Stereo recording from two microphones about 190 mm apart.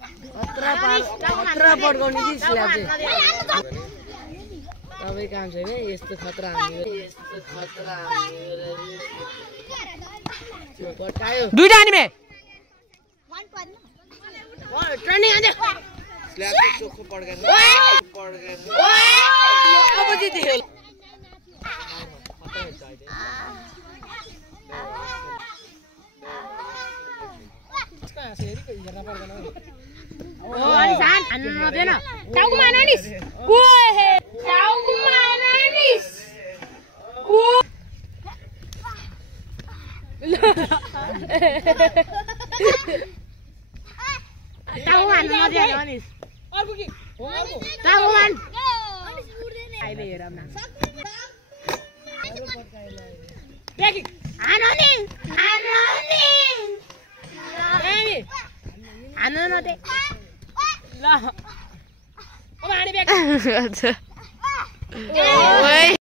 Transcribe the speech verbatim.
अत्र अत्र पड्काउने कि स्ल्याब चाहिँ तपाईँ काम छैन यस्तो खतरा हान्यो यस्तो खतरा हान्यो त्यो पड्कायो दुईटा आनिमे ट्रेनिङ आन्यो स्ल्याब चाहिँ चोखो पड्कायो पड्कायो अब जित्यो Oh, Anisan, ano din na? Tao kumananis. Kuhe, tao kumananis. Kuhe. Tao man, ano din na Anis? Tao man. Ay beram na. Deki. Anonin, anonin. Ani. Ano na te? Lah. Come on, back. Oi.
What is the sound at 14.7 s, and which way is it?
A child's voice, 60° left (ahead or behind).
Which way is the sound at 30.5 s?
75° left (ahead or behind).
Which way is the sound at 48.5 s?
25° left (ahead or behind).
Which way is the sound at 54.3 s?
70° left (ahead or behind).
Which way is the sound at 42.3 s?
30° right (ahead or behind).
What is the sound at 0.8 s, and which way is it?
Speech, 40° left (ahead or behind).